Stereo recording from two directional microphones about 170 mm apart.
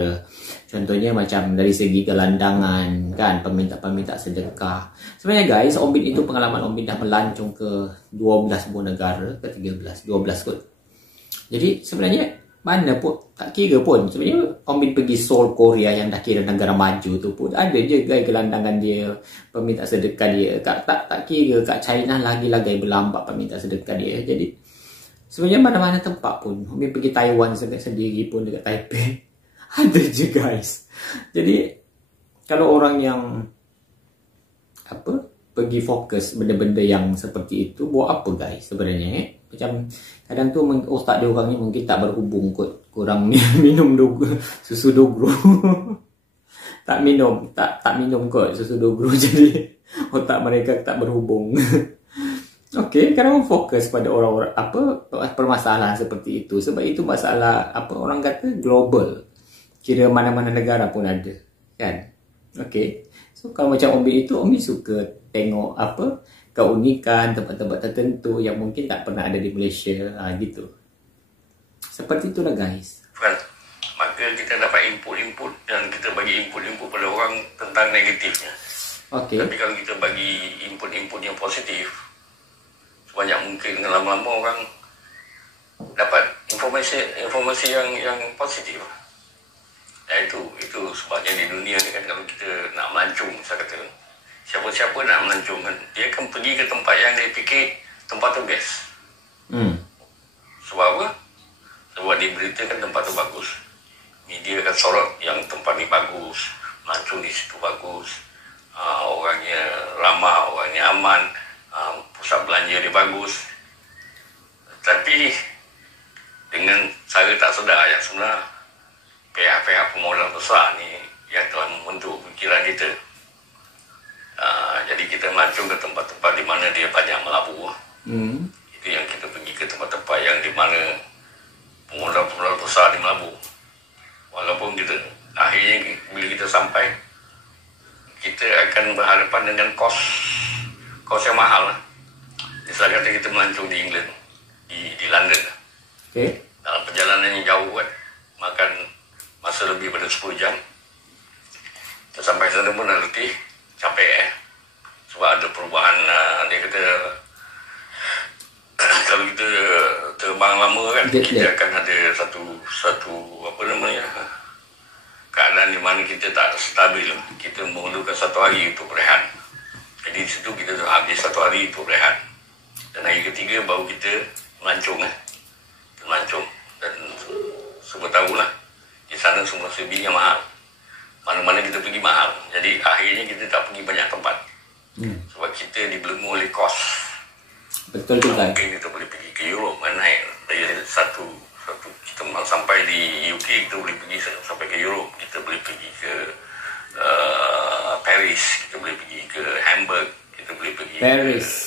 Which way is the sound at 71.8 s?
20° left (ahead or behind).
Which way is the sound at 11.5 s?
20° left (ahead or behind).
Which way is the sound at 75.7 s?
Centre (ahead or behind).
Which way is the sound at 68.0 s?
25° left (ahead or behind).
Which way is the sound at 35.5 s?
20° left (ahead or behind).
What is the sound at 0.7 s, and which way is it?
Speech, 20° left (ahead or behind).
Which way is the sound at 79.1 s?
20° left (ahead or behind).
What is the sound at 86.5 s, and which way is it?
A man's voice, centre (ahead or behind).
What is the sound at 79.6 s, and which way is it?
A man's voice, centre (ahead or behind).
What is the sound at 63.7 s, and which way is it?
Speech, 20° left (ahead or behind).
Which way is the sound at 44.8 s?
25° left (ahead or behind).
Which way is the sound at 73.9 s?
Centre (ahead or behind).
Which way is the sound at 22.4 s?
20° left (ahead or behind).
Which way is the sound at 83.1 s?
Centre (ahead or behind).